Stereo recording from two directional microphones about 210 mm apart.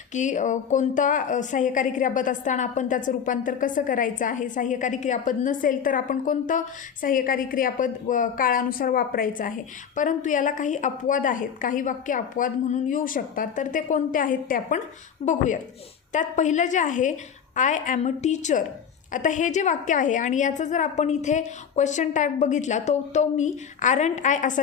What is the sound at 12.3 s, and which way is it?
A woman's voice, 35° left (ahead or behind).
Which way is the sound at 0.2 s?
35° left (ahead or behind).